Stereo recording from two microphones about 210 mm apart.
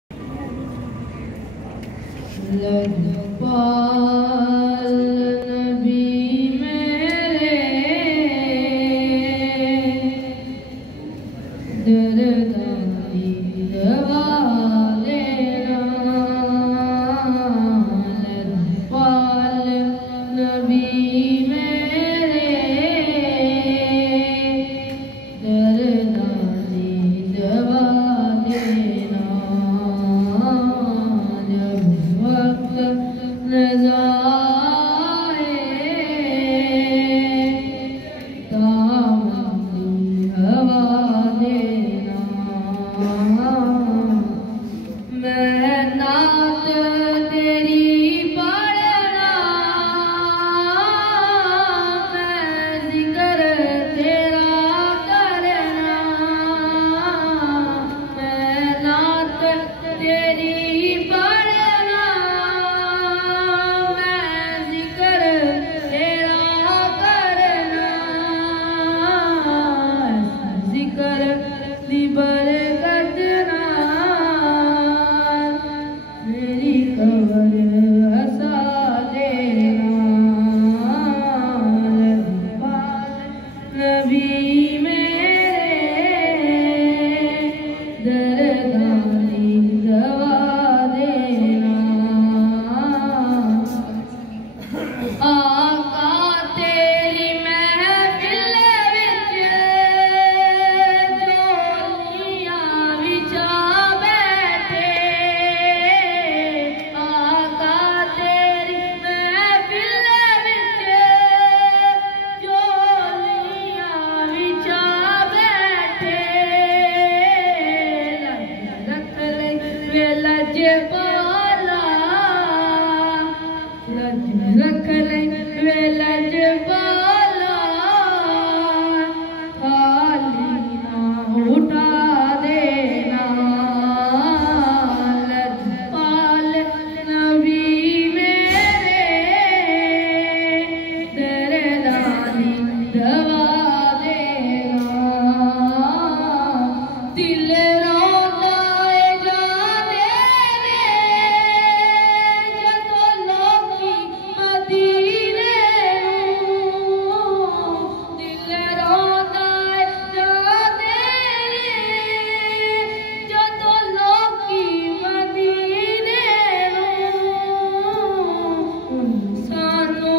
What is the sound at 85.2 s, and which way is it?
Music, 60° left (ahead or behind).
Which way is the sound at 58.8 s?
60° left (ahead or behind).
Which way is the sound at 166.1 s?
55° left (ahead or behind).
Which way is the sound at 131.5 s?
60° left (ahead or behind).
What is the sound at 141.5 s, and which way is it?
Carnatic music, 60° left (ahead or behind).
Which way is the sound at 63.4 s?
60° left (ahead or behind).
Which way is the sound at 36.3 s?
55° left (ahead or behind).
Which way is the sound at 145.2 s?
55° left (ahead or behind).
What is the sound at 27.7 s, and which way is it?
Music, 55° left (ahead or behind).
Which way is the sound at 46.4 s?
55° left (ahead or behind).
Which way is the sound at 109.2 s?
60° left (ahead or behind).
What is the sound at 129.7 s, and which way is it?
Mantra, 60° left (ahead or behind).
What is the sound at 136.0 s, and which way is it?
Singing, 60° left (ahead or behind).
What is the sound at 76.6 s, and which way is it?
Music, 55° left (ahead or behind).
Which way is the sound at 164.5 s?
55° left (ahead or behind).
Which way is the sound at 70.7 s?
60° left (ahead or behind).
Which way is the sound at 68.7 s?
60° left (ahead or behind).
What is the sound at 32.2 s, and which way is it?
Music, 60° left (ahead or behind).